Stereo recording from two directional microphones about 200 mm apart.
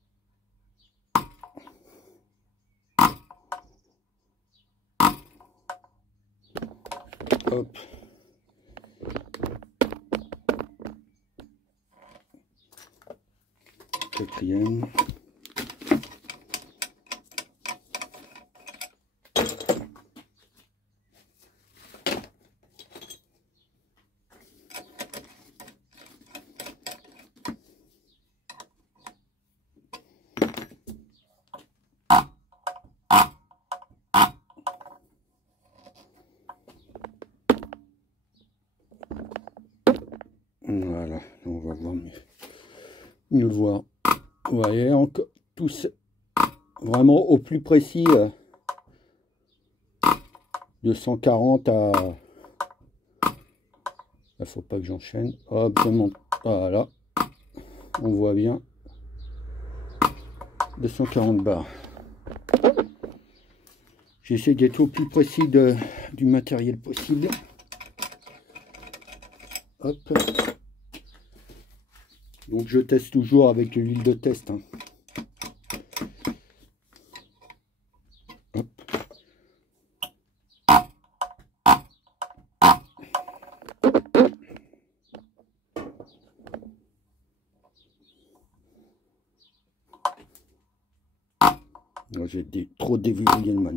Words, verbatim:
Hop. Quatrième. Voilà, on va voir mieux, mieux le voir. Vous voyez, encore tous vraiment au plus précis, euh, de cent quarante à... Il faut pas que j'enchaîne. Hop, je monte. Voilà, on voit bien. deux cent quarante bars. J'essaie d'être au plus précis de, du matériel possible. Hop. Donc je teste toujours avec l'huile de test. Hein. Hop. J'ai trop déverrouillé le manuel.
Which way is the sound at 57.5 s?
25° left (ahead or behind).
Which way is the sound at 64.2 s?
45° left (ahead or behind).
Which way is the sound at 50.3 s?
5° left (ahead or behind).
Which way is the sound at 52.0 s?
25° left (ahead or behind).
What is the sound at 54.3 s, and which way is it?
Speech, 25° left (ahead or behind).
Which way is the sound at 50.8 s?
25° left (ahead or behind).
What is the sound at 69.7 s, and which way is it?
Speech, 40° left (ahead or behind).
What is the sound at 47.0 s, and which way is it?
Speech, 25° left (ahead or behind).